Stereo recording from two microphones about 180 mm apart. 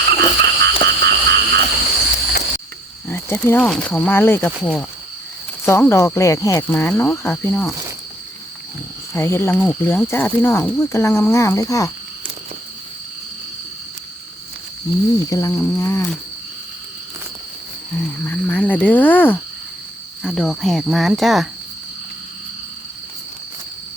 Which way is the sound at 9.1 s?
15° left (ahead or behind).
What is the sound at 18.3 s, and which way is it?
Speech, 10° left (ahead or behind).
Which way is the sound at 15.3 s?
20° left (ahead or behind).